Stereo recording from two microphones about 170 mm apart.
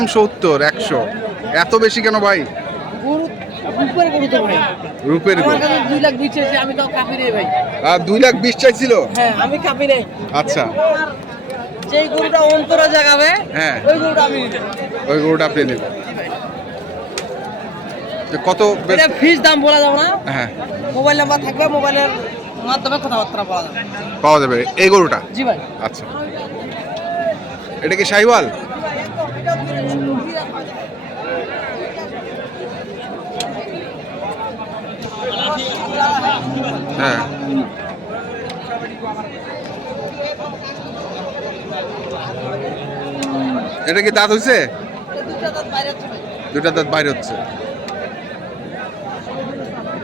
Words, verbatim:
সত্তর একশো এত বেশি কেন ভাই? রূপের দুই লাখ বিশ চাইছি আমি, তাও কাপি নেই ভাই। আর দুই লাখ বিশ চাইছিল? হ্যাঁ আমি কাপি নেই। আচ্ছা যেই গরুটা অন্তরা জাগাবে হ্যাঁ ওই গরুটা আমি নিব, ওই গরুটা আপনি নেবেন। কত এটা ফিক্স দাম বলা যাবে না? হ্যাঁ মোবাইল নাম্বার থাকবে, মোবাইলের মাধ্যমে কথাবার্তা বলা যাবে, পাওয়া যাবে এই গরুটা? জি ভাই। আচ্ছা এটা কি শাহিওয়াল? হ্যাঁ এটা কি দাঁত হইছে? দুটা দাঁত বাইরে হচ্ছে।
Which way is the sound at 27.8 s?
Centre (ahead or behind).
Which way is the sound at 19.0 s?
85° left.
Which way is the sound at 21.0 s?
75° left (ahead or behind).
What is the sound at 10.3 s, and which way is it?
A man's voice, centre (ahead or behind).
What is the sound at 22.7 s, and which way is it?
Speech, 5° left (ahead or behind).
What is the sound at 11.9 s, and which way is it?
Speech, 90° left.